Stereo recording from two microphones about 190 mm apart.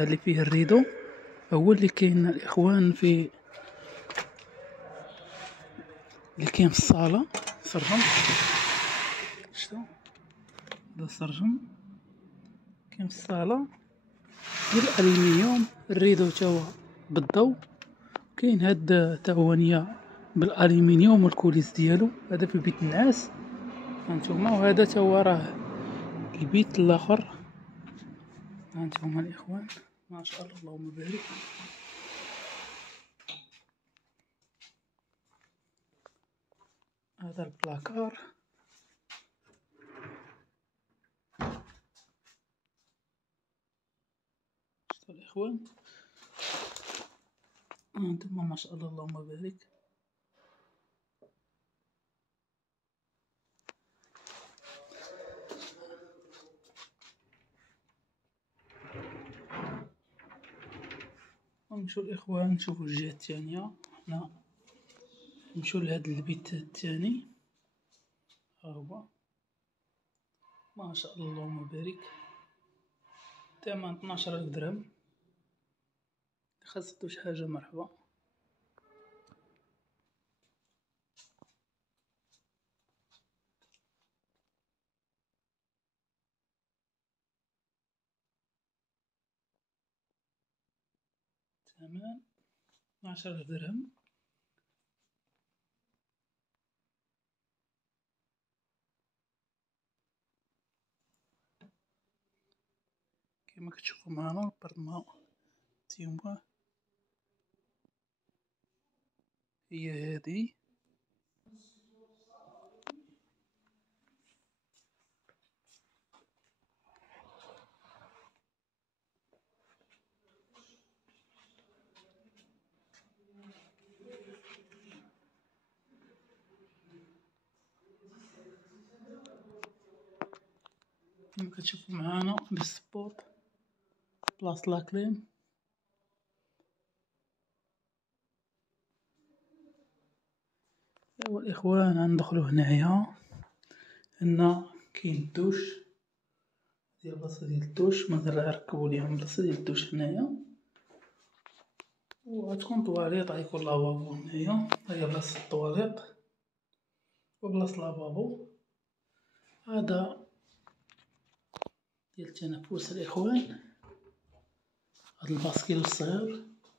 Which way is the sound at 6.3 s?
45° left (ahead or behind).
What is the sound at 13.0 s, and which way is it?
Speech, 15° left (ahead or behind).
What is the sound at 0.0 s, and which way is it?
Speech, 15° left (ahead or behind).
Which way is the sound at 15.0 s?
10° left (ahead or behind).